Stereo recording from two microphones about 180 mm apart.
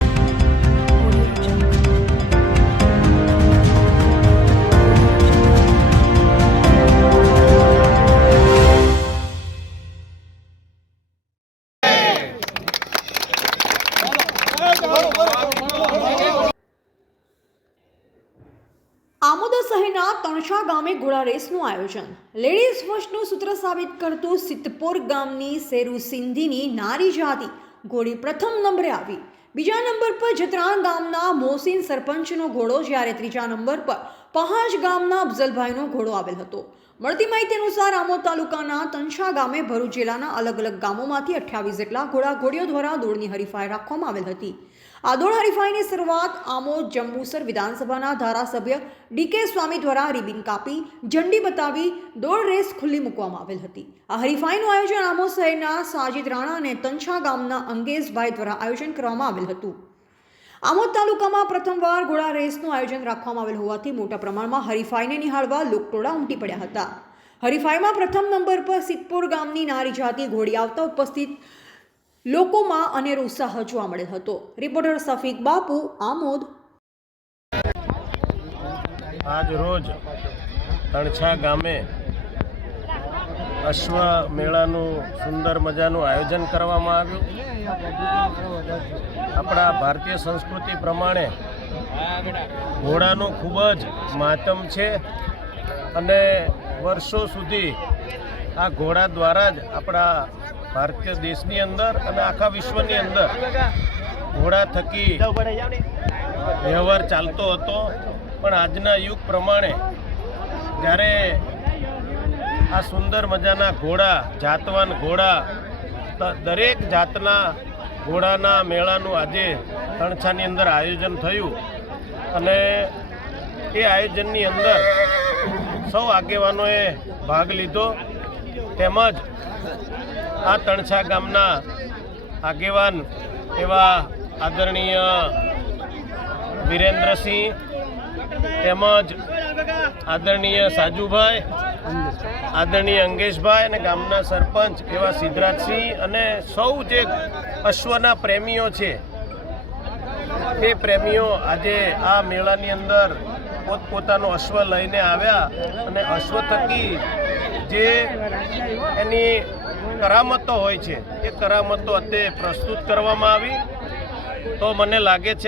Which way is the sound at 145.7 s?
55° right (ahead or behind).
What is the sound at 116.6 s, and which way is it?
Speech, 10° right (ahead or behind).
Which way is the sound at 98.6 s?
20° right (ahead or behind).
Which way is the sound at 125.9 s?
15° right (ahead or behind).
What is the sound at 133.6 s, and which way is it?
A man's voice, centre (ahead or behind).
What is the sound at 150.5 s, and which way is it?
Speech, 60° right (ahead or behind).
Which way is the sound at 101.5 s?
20° right (ahead or behind).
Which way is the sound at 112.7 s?
15° right (ahead or behind).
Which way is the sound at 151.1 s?
15° right (ahead or behind).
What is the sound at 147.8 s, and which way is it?
A man's voice, 15° right (ahead or behind).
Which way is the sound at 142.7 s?
45° right (ahead or behind).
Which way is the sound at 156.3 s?
15° right (ahead or behind).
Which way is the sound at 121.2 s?
55° right (ahead or behind).